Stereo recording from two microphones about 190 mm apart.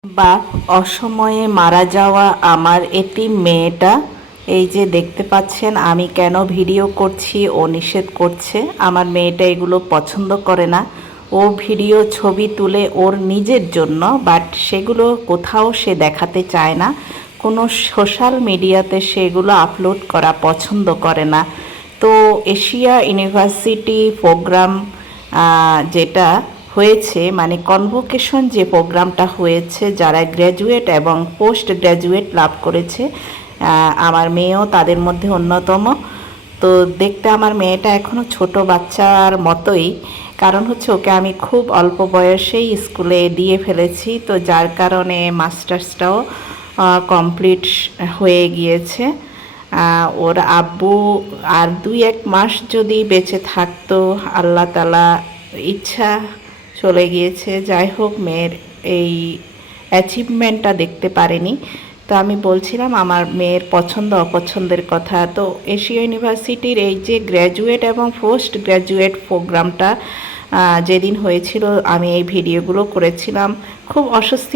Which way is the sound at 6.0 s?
10° right (ahead or behind).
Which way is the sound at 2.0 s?
20° right (ahead or behind).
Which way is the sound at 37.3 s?
20° right (ahead or behind).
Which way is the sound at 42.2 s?
10° right (ahead or behind).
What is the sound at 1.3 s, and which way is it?
A woman's voice, 5° right (ahead or behind).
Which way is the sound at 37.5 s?
10° right (ahead or behind).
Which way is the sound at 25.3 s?
20° right (ahead or behind).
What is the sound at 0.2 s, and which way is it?
Speech, 20° right (ahead or behind).